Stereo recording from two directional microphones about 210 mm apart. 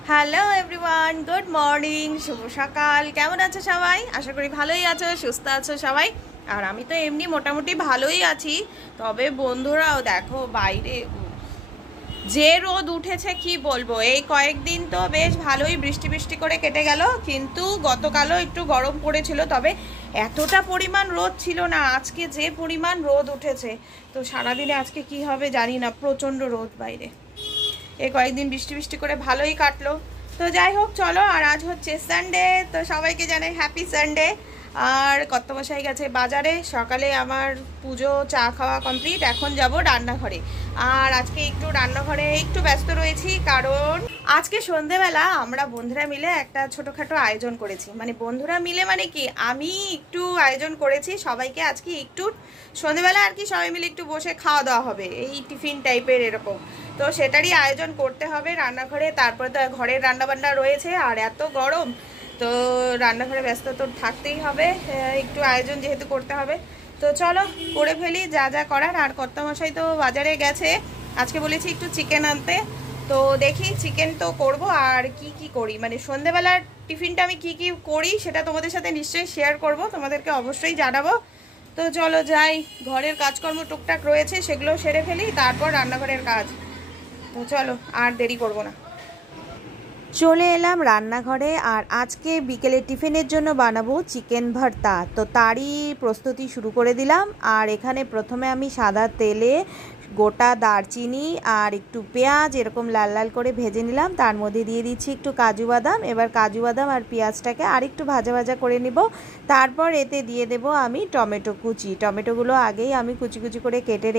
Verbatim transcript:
Hello everyone, good morning, শুভ সকাল। কেমন আছো সবাই? আশা করি ভালোই আছো, সুস্থ আছো সবাই। আর আমি তো এমনি মোটামুটি ভালোই আছি। তবে বন্ধুরাও দেখো বাইরে যে রোদ উঠেছে কি বলবো। এই কয়েকদিন তো বেশ ভালোই বৃষ্টি বৃষ্টি করে কেটে গেল, কিন্তু গতকালও একটু গরম পড়েছিল। তবে এতটা পরিমাণ রোদ ছিল না। আজকে যে পরিমাণ রোদ উঠেছে, তো সারাদিনে আজকে কি হবে জানি না, প্রচণ্ড রোদ বাইরে। এই কয়েকদিন বৃষ্টি বৃষ্টি করে ভালোই কাটলো। তো যাই হোক চলো, আর আজ হচ্ছে সানডে, তো সবাইকে জানাই হ্যাপি সানডে। আর কর্তামশাই গেছে বাজারে। সকালে আমার পুজো চা খাওয়া কমপ্লিট, এখন যাব রান্নাঘরে। আর আজকে একটু রান্নাঘরে একটু ব্যস্ত রয়েছি, কারণ আজকে সন্ধেবেলা আমরা বন্ধুরা মিলে একটা ছোটোখাটো আয়োজন করেছি। মানে বন্ধুরা মিলে মানে কি, আমি একটু আয়োজন করেছি সবাইকে। আজকে একটু সন্ধেবেলা আর কি সবাই মিলে একটু বসে খাওয়া দাওয়া হবে, এই টিফিন টাইপের এরকম। তো সেটারই আয়োজন করতে হবে রান্নাঘরে। তারপরে তো ঘরের রান্নাবান্না রয়েছে, আর এত গরম, তো রান্নাঘরে ব্যস্ত তো থাকতেই হবে। একটু আয়োজন যেহেতু করতে হবে, তো চলো করে ফেলি যা যা করার। আর কর্তামশাই তো বাজারে গেছে, আজকে বলেছি একটু চিকেন আনতে। তো দেখি চিকেন তো করব। আর কি কি করি, মানে সন্ধেবেলার টিফিনটা আমি কি কি করি সেটা তোমাদের সাথে নিশ্চয়ই শেয়ার করব, তোমাদেরকে অবশ্যই জানাবো। তো চলো যাই, ঘরের কাজকর্ম টুকটাক রয়েছে সেগুলো সেরে ফেলি, তারপর রান্নাঘরের কাজ। তো চলো আর দেরি করব না। চলে এলাম রান্নাঘরে। আর আজকে বিকেলে টিফিনের জন্য বানাবো চিকেন ভর্তা, তো তারই প্রস্তুতি শুরু করে দিলাম। আর এখানে প্রথমে আমি সাদা তেলে গোটা দারচিনি আর একটু পেঁয়াজ এরকম লাল লাল করে ভেজে নিলাম। তার মধ্যে দিয়ে দিচ্ছি একটু কাজু বাদাম। এবার কাজু বাদাম আর পেঁয়াজটাকে আর একটু ভাজা ভাজা করে নিব। তারপর এতে দিয়ে দেব আমি টমেটো কুচি। টমেটোগুলো আগেই আমি কুচি কুচি করে কেটে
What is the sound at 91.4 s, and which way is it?
A woman's voice, 15° right (ahead or behind).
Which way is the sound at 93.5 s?
Centre (ahead or behind).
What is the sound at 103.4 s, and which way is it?
A woman's voice, 10° right (ahead or behind).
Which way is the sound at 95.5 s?
15° right (ahead or behind).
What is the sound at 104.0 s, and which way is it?
A woman's voice, centre (ahead or behind).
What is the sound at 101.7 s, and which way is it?
A woman's voice, 10° right (ahead or behind).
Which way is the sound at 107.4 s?
15° right (ahead or behind).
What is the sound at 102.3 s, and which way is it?
A woman's voice, centre (ahead or behind).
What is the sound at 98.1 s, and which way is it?
A woman's voice, 5° left (ahead or behind).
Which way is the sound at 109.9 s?
10° right (ahead or behind).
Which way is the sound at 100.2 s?
Centre (ahead or behind).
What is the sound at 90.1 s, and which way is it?
Speech, 10° right (ahead or behind).